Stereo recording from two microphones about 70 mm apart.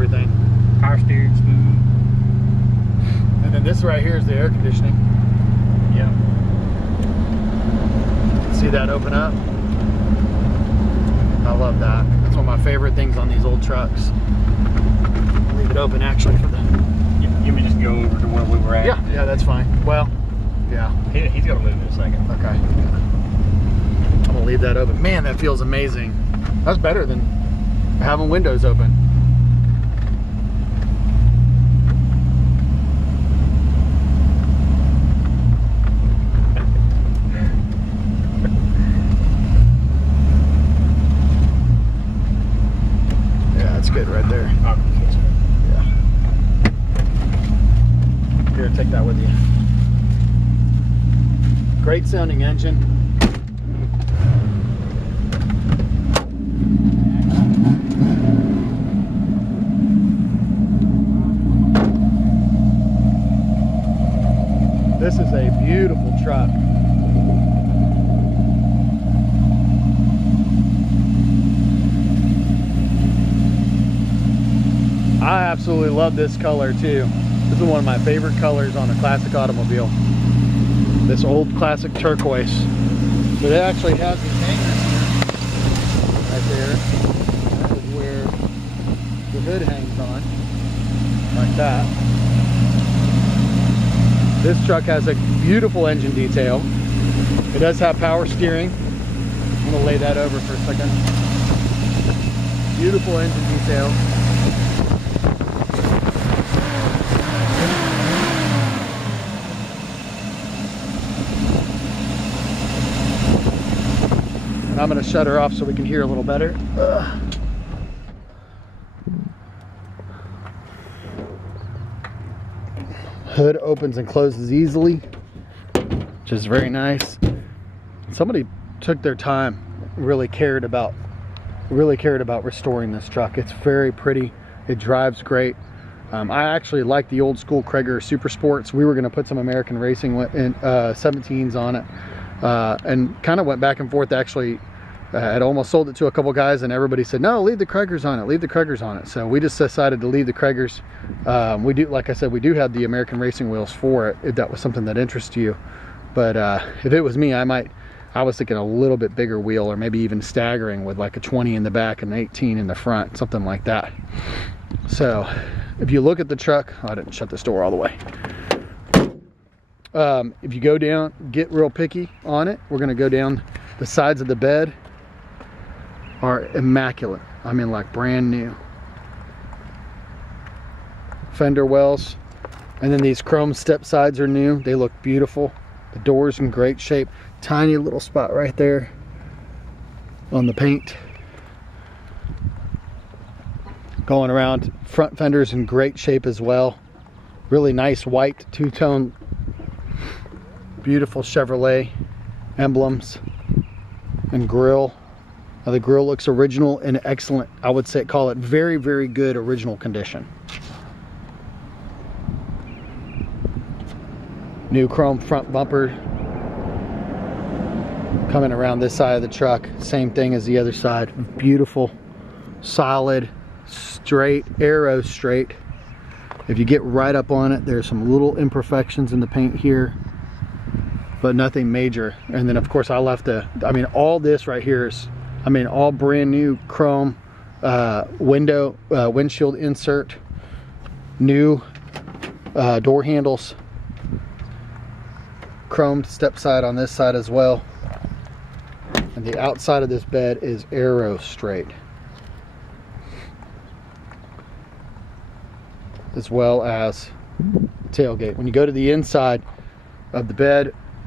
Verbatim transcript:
everything. Power steering, smooth. And then this right here is the air conditioning. Yeah. See that open up? I love that. That's one of my favorite things on these old trucks. Leave it open actually for them. Yeah, you may just go over to where we were at. Yeah, yeah, that's fine. Well, yeah. He, he's got to move in a second. Okay. I'm gonna leave that open. Man, that feels amazing. That's better than having windows open. Yeah, that's good right there. Yeah. Here, take that with you. Great sounding engine. This is a beautiful truck. I absolutely love this color too. This is one of my favorite colors on a classic automobile. This old classic turquoise. But it actually has these hangers here, right there. That is where the hood hangs on, like that. This truck has a beautiful engine detail. It does have power steering. I'm gonna lay that over for a second. Beautiful engine detail. I'm going to shut her off so we can hear a little better. Ugh. Hood opens and closes easily, which is very nice. Somebody took their time, really cared about, really cared about restoring this truck. It's very pretty. It drives great. Um, I actually like the old school Cragar Super Sports. We were going to put some American Racing in, uh, seventeens on it, uh, and kind of went back and forth. Actually, I had almost sold it to a couple guys, and everybody said, no, leave the Cragars on it, leave the Cragars on it. So we just decided to leave the Cragars. Um, we do, like I said, we do have the American Racing wheels for it, if that was something that interests you. But uh, if it was me, I might, I was thinking a little bit bigger wheel, or maybe even staggering with like a twenty in the back and an eighteen in the front, something like that. So if you look at the truck, oh, I didn't shut this door all the way. Um, if you go down, get real picky on it, we're gonna go down the sides of the bed. Are immaculate. I mean, like brand new. Fender wells, and then these chrome step sides are new. They look beautiful. The door's in great shape. Tiny little spot right there on the paint. Going around, front fender's in great shape as well. Really nice white two-tone, beautiful Chevrolet emblems and grille. Now the grille looks original and excellent. I would say, call it very, very good original condition. New chrome front bumper. Coming around this side of the truck, same thing as the other side. Beautiful, solid, straight, arrow straight. If you get right up on it, there's some little imperfections in the paint here, but nothing major. And then of course I left the, I mean, all this right here is, I mean, all brand new chrome uh, window, uh, windshield insert, new uh, door handles, chromed step side on this side as well. And the outside of this bed is arrow straight, as well as tailgate. When you go to the inside of the bed,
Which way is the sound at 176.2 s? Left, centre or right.
Centre.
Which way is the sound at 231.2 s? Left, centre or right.
Centre.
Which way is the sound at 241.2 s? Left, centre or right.
Centre.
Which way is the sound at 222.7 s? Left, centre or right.
Centre.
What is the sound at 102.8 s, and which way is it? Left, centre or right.
Speech, centre.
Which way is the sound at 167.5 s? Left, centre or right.
Centre.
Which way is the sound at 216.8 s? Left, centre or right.
Right.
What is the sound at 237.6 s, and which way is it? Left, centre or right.
Speech, centre.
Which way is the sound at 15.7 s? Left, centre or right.
Centre.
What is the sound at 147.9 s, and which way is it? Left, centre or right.
Speech, centre.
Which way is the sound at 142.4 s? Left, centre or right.
Centre.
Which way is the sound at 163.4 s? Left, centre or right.
Centre.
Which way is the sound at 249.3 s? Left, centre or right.
Centre.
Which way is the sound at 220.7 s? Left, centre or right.
Left.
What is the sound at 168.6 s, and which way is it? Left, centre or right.
Thunk, centre.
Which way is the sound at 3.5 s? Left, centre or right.
Centre.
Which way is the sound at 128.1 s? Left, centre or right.
Left.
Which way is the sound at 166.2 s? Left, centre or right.
Centre.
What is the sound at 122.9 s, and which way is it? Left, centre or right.
Speech, left.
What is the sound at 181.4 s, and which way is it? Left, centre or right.
Speech, centre.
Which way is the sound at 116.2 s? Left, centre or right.
Left.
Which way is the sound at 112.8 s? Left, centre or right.
Centre.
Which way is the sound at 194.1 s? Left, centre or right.
Centre.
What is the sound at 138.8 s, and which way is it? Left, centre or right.
Speech, left.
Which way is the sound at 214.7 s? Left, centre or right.
Centre.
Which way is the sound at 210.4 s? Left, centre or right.
Centre.